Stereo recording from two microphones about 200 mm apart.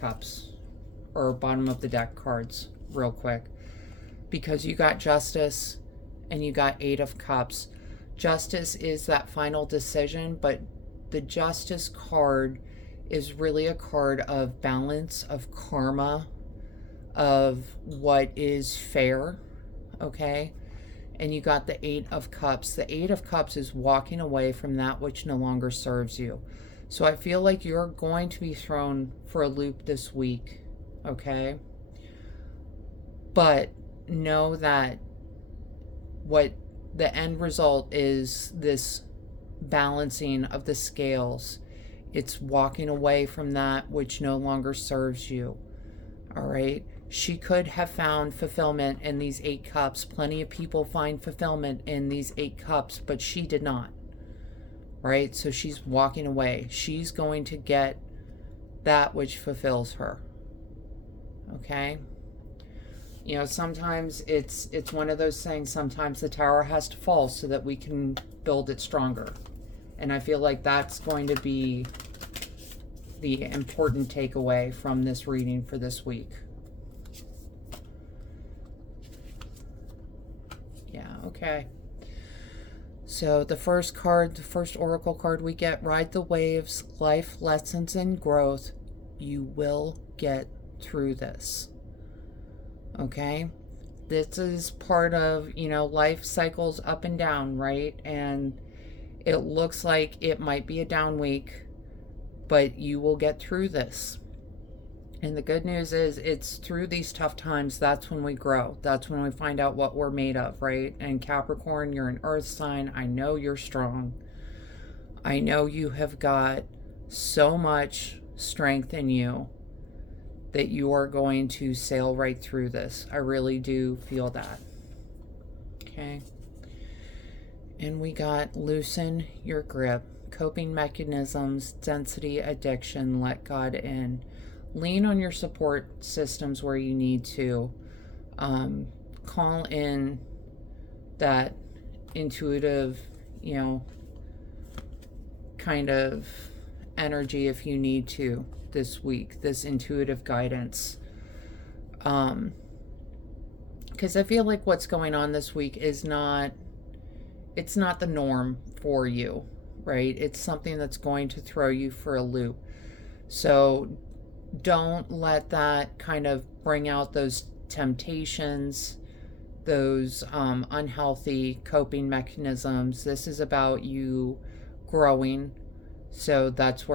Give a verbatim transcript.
Cups or bottom of the deck cards real quick, because you got Justice and you got Eight of Cups. Justice is that final decision, but the Justice card is really a card of balance, of karma, of what is fair, okay? And you got the Eight of Cups. The Eight of Cups is walking away from that which no longer serves you. So I feel like you're going to be thrown for a loop this week, okay? But know that what the end result is, this balancing of the scales. It's walking away from that which no longer serves you. All right. She could have found fulfillment in these Eight Cups. Plenty of people find fulfillment in these Eight Cups, but she did not. Right. So she's walking away. She's going to get that which fulfills her. Okay. You know, sometimes it's it's one of those things. Sometimes the tower has to fall so that we can build it stronger. And I feel like that's going to be the important takeaway from this reading for this week. Yeah, okay. So the first card, the first oracle card we get, Ride the Waves, Life Lessons and Growth. You will get through this. Okay? This is part of, you know, life cycles up and down, right? And it looks like it might be a down week, but you will get through this. And the good news is it's through these tough times, that's when we grow. That's when we find out what we're made of, right? And Capricorn, you're an earth sign. I know you're strong. I know you have got so much strength in you that you are going to sail right through this. I really do feel that. Okay. And we got Loosen Your Grip, Coping Mechanisms, Density, Addiction, Let God In. Lean on your support systems where you need to. Um, call in that intuitive, you know, kind of energy if you need to this week, this intuitive guidance. Um, because I feel like what's going on this week is not, it's not the norm for you, right? It's something that's going to throw you for a loop. So don't let that kind of bring out those temptations, those um, unhealthy coping mechanisms. This is about you growing. So that's where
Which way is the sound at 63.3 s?
65° left (ahead or behind).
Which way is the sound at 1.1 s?
65° left (ahead or behind).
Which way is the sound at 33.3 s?
65° left (ahead or behind).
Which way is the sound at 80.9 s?
65° left (ahead or behind).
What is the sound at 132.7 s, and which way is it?
Speech, 60° left (ahead or behind).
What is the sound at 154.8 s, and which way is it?
Speech, 65° left (ahead or behind).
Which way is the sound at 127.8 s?
60° left (ahead or behind).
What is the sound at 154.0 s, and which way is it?
Speech, 65° left (ahead or behind).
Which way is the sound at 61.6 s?
60° left (ahead or behind).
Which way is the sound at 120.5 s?
60° left (ahead or behind).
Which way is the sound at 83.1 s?
55° left (ahead or behind).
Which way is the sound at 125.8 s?
65° left (ahead or behind).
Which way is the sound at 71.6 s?
35° left (ahead or behind).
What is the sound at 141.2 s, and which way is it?
Speech, 65° left (ahead or behind).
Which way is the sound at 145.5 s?
65° left (ahead or behind).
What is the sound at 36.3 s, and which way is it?
Speech, 65° left (ahead or behind).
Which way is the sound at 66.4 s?
65° left (ahead or behind).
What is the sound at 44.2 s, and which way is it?
A woman's voice, 65° left (ahead or behind).